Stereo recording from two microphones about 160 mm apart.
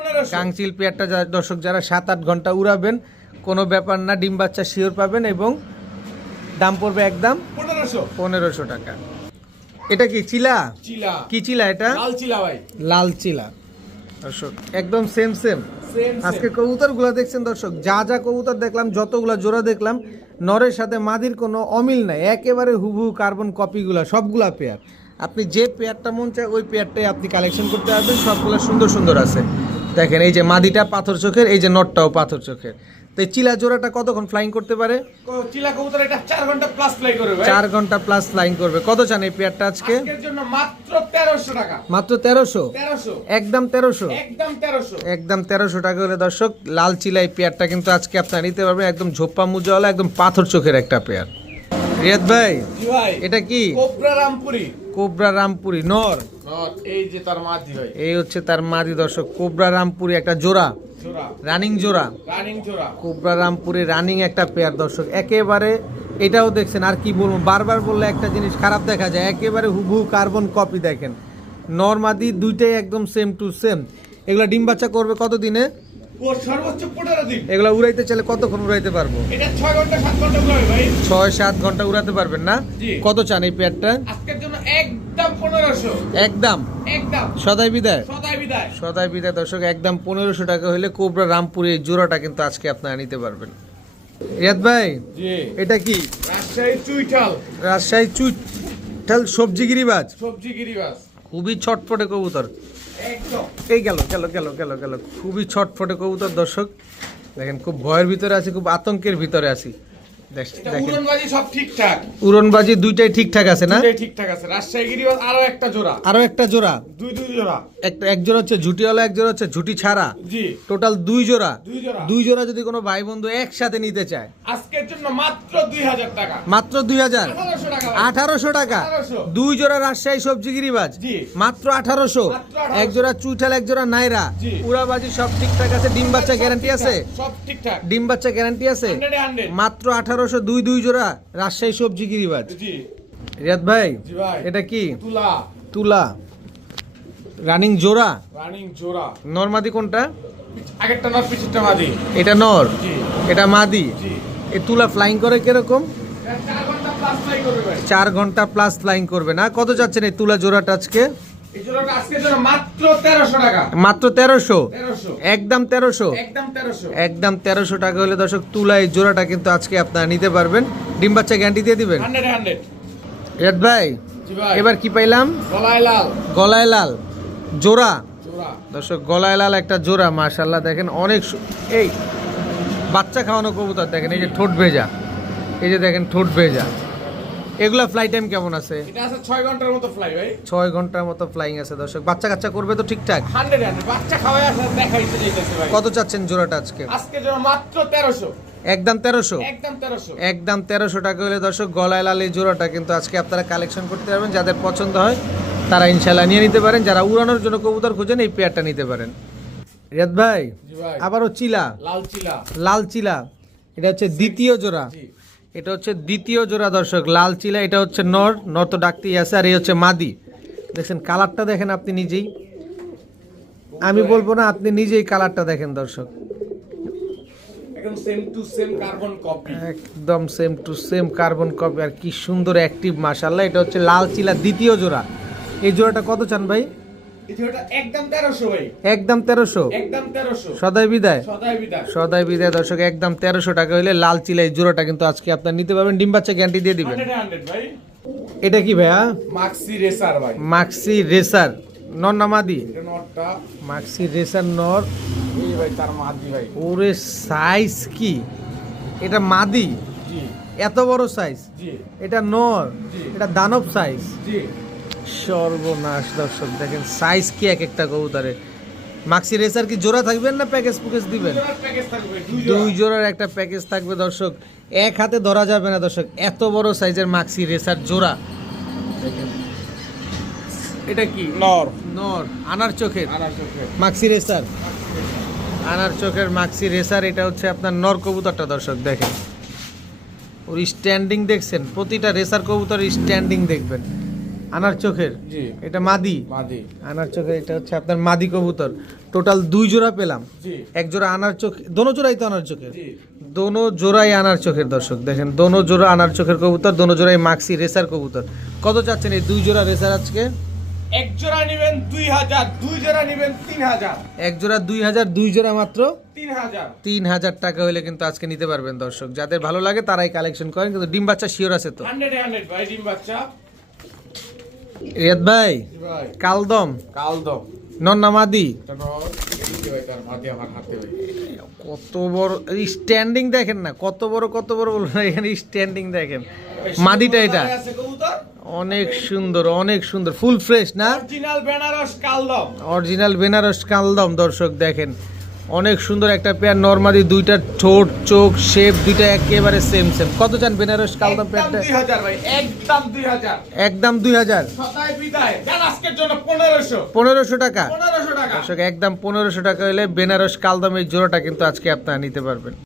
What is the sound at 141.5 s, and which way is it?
A woman's voice, 35° right (ahead or behind).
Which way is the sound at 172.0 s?
50° right (ahead or behind).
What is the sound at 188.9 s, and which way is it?
Speech, 60° right (ahead or behind).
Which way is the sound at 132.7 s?
40° right (ahead or behind).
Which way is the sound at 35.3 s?
35° right (ahead or behind).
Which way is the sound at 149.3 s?
5° right (ahead or behind).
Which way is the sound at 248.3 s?
20° right (ahead or behind).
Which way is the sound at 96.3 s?
65° right (ahead or behind).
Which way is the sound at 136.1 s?
35° right (ahead or behind).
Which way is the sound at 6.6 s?
35° right (ahead or behind).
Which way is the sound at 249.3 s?
60° right (ahead or behind).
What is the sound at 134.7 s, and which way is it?
A man's voice, 10° right (ahead or behind).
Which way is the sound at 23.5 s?
30° right (ahead or behind).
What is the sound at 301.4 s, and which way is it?
Speech, 45° right (ahead or behind).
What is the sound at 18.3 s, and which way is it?
A man's voice, 20° right (ahead or behind).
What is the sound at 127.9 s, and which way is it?
Speech, 30° right (ahead or behind).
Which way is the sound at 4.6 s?
25° right (ahead or behind).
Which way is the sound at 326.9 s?
45° right (ahead or behind).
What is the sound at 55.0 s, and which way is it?
Speech, 5° right (ahead or behind).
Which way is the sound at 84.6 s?
70° right (ahead or behind).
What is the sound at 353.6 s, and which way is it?
Speech, 15° right (ahead or behind).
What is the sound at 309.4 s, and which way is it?
Speech, 45° right (ahead or behind).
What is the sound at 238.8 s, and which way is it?
Speech, 10° right (ahead or behind).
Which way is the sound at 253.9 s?
30° right (ahead or behind).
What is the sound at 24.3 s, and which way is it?
Speech, 60° right (ahead or behind).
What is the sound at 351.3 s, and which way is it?
Speech, 20° right (ahead or behind).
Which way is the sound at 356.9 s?
15° right (ahead or behind).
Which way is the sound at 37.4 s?
5° right (ahead or behind).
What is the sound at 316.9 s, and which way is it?
Speech, 25° right (ahead or behind).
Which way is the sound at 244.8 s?
40° right (ahead or behind).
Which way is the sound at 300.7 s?
10° right (ahead or behind).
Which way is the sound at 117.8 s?
40° right (ahead or behind).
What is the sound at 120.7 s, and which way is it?
Speech, 25° right (ahead or behind).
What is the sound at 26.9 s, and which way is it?
Speech, 50° right (ahead or behind).